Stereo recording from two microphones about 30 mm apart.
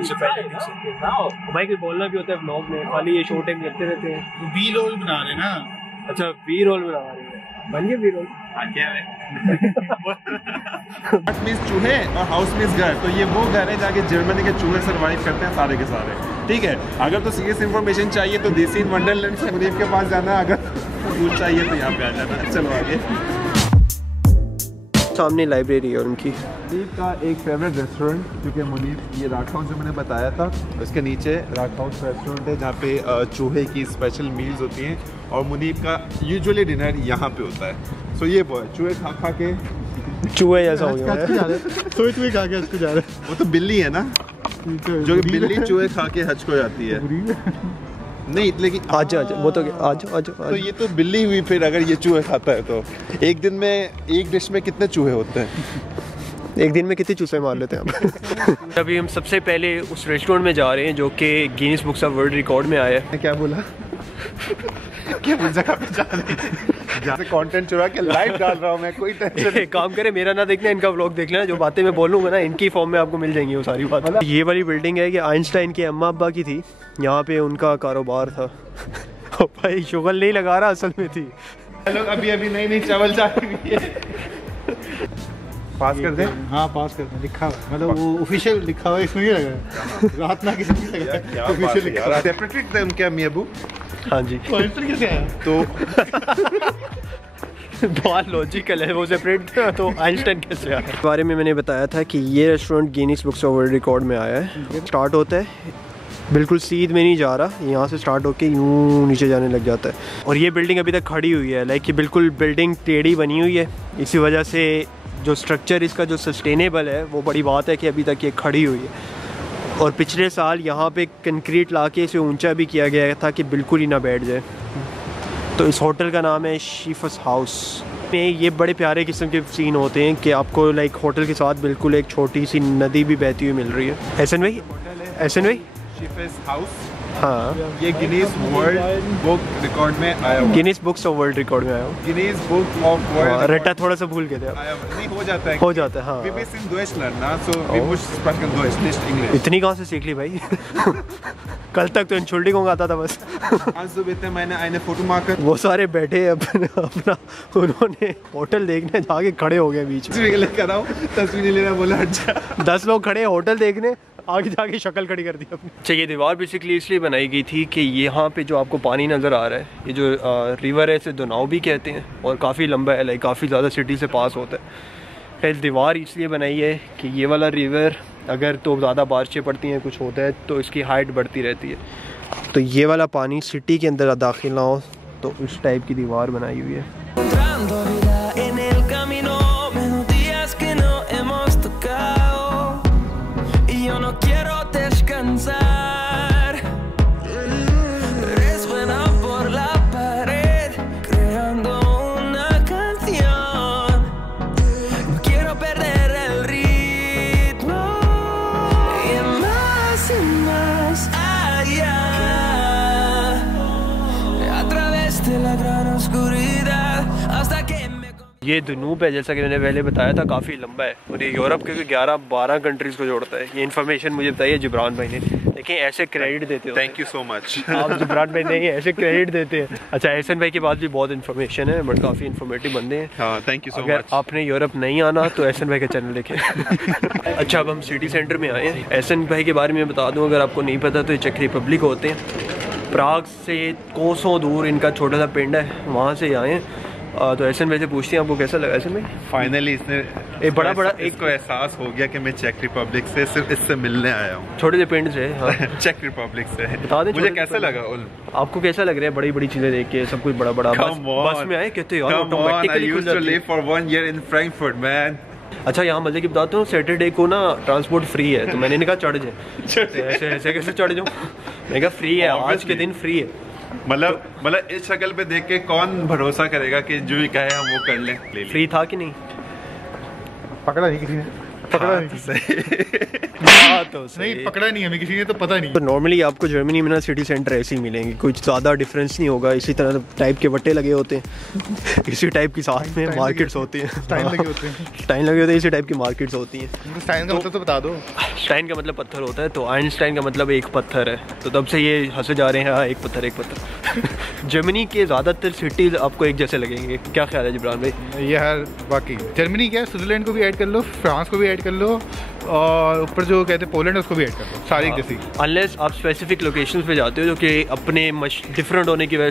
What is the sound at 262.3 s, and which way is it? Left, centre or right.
Speech, left.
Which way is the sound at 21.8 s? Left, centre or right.
Centre.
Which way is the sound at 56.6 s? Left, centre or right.
Centre.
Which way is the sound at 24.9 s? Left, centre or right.
Centre.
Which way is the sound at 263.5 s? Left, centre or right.
Left.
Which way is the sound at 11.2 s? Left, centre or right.
Centre.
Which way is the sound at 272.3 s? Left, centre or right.
Centre.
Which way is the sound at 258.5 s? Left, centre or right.
Centre.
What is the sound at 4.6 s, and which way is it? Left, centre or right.
Speech, centre.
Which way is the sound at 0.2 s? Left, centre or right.
Centre.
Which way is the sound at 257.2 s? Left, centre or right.
Left.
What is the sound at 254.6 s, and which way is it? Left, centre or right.
Speech, centre.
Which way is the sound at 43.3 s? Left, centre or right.
Centre.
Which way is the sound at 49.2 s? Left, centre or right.
Left.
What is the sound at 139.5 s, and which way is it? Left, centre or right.
Speech, centre.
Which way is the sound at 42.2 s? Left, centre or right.
Left.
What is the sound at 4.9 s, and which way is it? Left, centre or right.
A man's voice, centre.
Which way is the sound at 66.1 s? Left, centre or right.
Left.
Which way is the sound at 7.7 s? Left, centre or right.
Right.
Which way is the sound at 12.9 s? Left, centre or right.
Centre.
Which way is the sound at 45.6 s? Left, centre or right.
Centre.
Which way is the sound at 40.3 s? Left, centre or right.
Centre.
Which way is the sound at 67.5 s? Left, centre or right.
Right.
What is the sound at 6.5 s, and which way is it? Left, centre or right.
Speech, right.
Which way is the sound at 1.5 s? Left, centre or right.
Right.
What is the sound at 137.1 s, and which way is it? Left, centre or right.
Speech, centre.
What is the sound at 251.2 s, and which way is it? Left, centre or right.
Speech, left.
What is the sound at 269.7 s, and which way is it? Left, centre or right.
Speech, left.